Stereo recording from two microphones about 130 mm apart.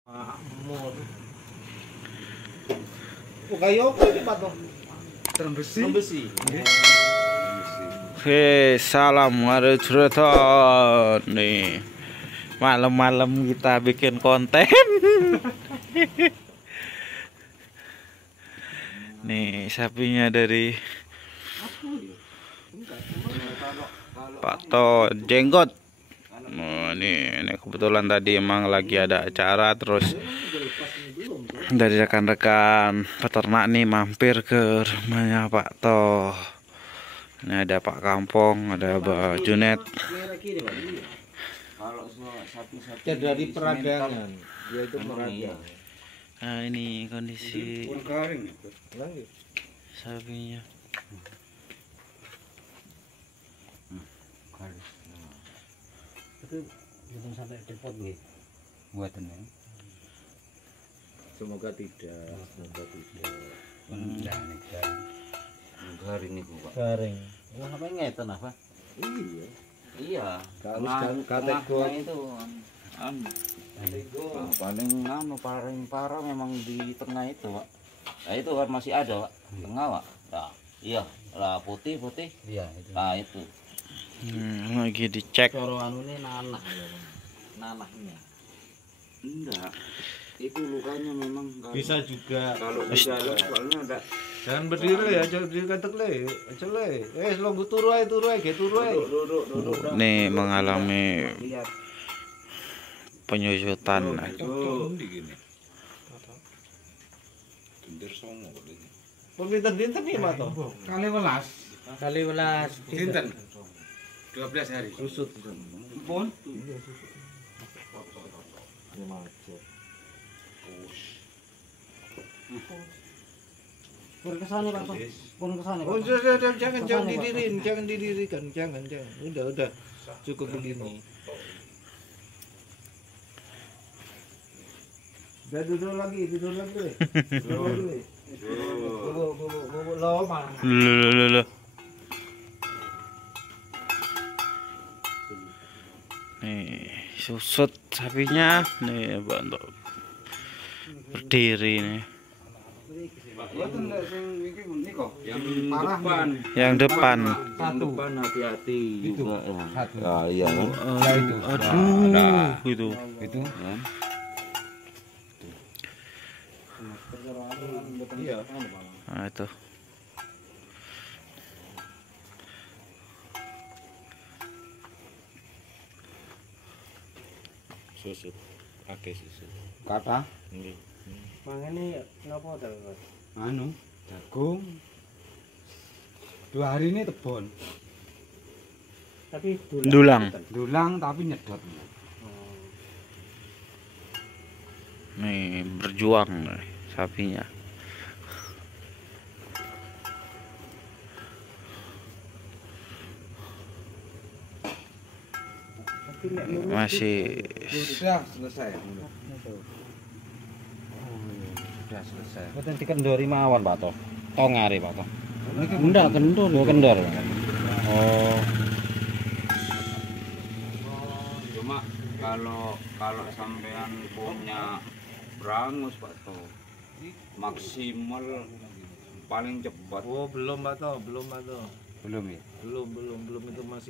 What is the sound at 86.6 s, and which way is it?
A man's voice, 30° right (ahead or behind).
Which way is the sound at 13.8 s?
5° left (ahead or behind).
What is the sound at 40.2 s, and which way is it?
Speech, 25° right (ahead or behind).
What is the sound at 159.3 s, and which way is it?
Speech, 40° left (ahead or behind).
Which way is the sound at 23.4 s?
5° right (ahead or behind).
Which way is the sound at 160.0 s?
25° left (ahead or behind).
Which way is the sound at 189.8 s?
5° left (ahead or behind).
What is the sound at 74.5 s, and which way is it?
Speech, 25° left (ahead or behind).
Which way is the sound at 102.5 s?
5° right (ahead or behind).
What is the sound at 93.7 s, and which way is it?
Music, 40° right (ahead or behind).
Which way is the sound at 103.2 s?
5° right (ahead or behind).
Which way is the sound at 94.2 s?
25° right (ahead or behind).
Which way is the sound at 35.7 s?
25° right (ahead or behind).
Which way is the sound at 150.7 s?
5° right (ahead or behind).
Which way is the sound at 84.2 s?
Centre (ahead or behind).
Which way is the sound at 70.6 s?
60° left (ahead or behind).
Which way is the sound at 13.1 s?
25° right (ahead or behind).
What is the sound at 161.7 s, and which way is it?
Mantra, 55° left (ahead or behind).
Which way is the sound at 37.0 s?
10° right (ahead or behind).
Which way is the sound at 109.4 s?
90° left.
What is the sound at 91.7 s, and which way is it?
Speech, 40° left (ahead or behind).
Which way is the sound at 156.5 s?
Centre (ahead or behind).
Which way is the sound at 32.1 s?
5° right (ahead or behind).